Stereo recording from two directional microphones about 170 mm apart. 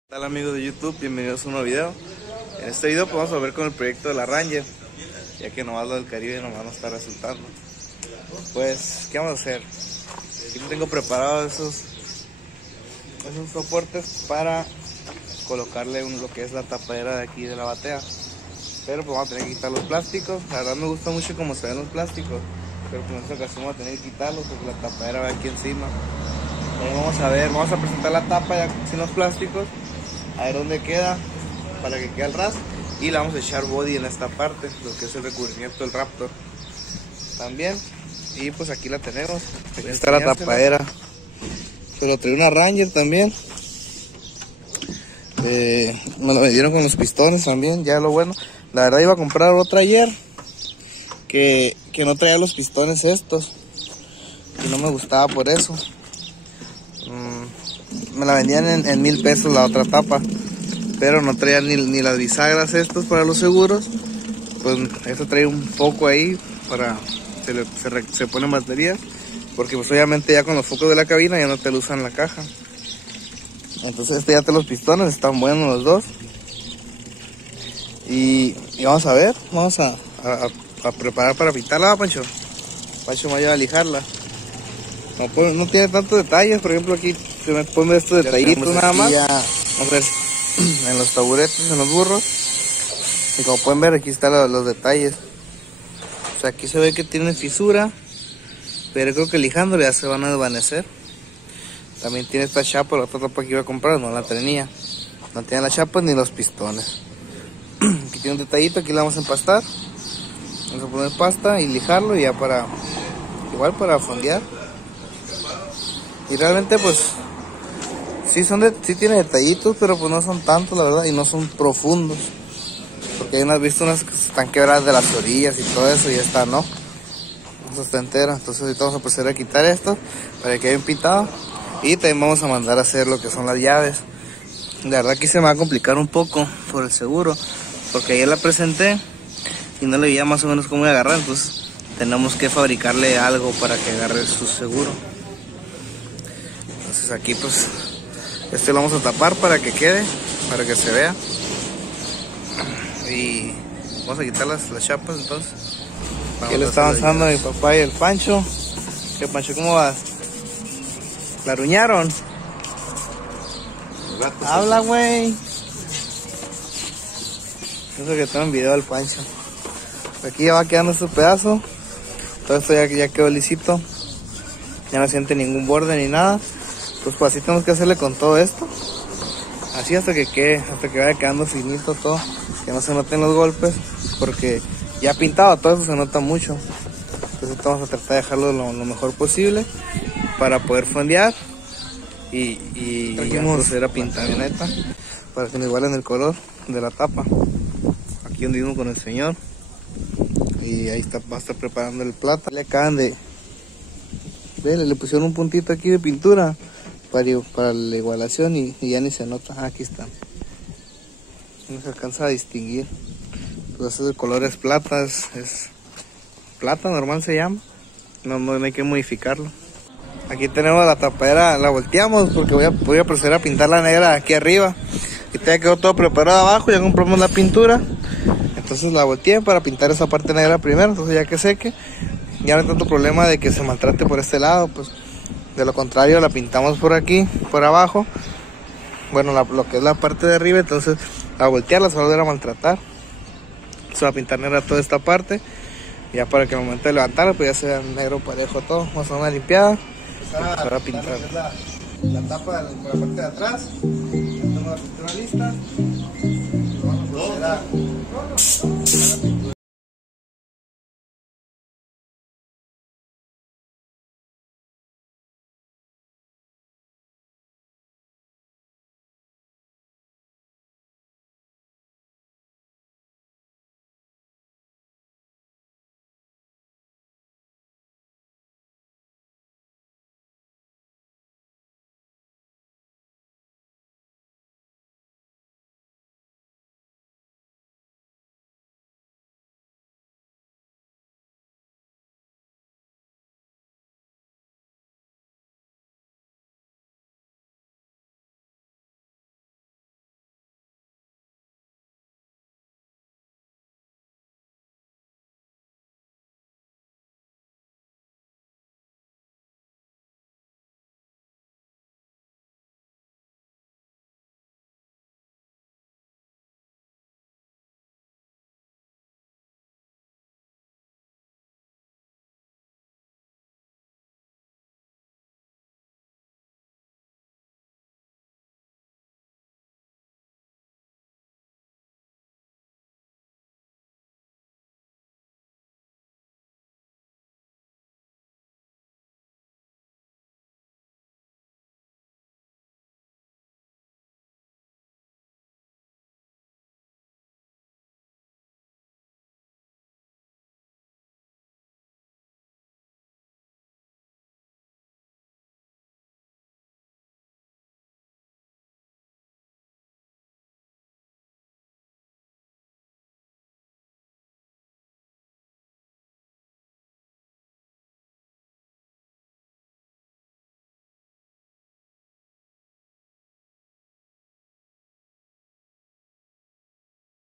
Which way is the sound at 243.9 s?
5° left (ahead or behind).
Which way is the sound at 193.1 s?
20° left (ahead or behind).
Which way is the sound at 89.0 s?
25° left (ahead or behind).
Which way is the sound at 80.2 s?
15° left (ahead or behind).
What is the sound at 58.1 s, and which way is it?
Speech, 15° left (ahead or behind).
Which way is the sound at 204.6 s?
30° left (ahead or behind).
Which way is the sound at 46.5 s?
90° left.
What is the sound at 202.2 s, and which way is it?
Speech, 25° left (ahead or behind).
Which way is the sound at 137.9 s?
5° right (ahead or behind).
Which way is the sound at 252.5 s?
20° left (ahead or behind).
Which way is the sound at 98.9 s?
Centre (ahead or behind).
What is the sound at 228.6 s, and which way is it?
Speech, 35° left (ahead or behind).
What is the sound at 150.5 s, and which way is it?
Speech, 5° right (ahead or behind).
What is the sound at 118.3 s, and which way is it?
Speech, 10° left (ahead or behind).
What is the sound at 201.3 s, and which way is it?
Speech, centre (ahead or behind).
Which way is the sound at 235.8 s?
25° left (ahead or behind).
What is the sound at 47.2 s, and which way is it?
Speech, 50° left (ahead or behind).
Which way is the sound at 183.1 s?
5° left (ahead or behind).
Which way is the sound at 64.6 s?
10° left (ahead or behind).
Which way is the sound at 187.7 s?
10° left (ahead or behind).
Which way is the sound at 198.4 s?
5° left (ahead or behind).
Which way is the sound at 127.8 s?
15° left (ahead or behind).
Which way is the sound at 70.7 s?
10° left (ahead or behind).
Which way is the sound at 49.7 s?
40° left (ahead or behind).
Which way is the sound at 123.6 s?
Centre (ahead or behind).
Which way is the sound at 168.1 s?
5° left (ahead or behind).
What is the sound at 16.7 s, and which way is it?
Speech, 5° right (ahead or behind).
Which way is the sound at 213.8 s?
25° left (ahead or behind).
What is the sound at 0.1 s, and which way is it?
Speech, centre (ahead or behind).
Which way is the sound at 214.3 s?
10° left (ahead or behind).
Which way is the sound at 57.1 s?
10° left (ahead or behind).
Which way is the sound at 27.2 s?
10° right (ahead or behind).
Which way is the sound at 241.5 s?
10° left (ahead or behind).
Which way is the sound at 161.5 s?
10° left (ahead or behind).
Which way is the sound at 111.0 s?
10° left (ahead or behind).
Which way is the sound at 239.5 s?
20° right (ahead or behind).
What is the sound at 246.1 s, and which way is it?
Speech, 15° left (ahead or behind).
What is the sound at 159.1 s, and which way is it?
Speech, centre (ahead or behind).